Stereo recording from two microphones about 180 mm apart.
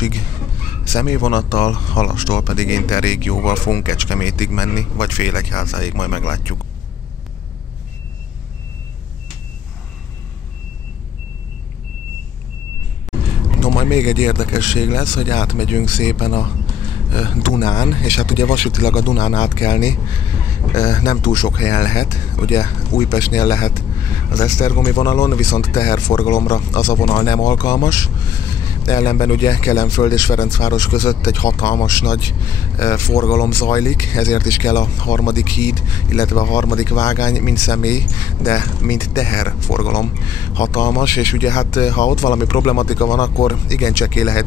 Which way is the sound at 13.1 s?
Centre (ahead or behind).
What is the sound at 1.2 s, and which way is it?
Speech, 25° left (ahead or behind).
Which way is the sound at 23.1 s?
20° left (ahead or behind).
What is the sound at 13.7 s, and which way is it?
Speech, 30° left (ahead or behind).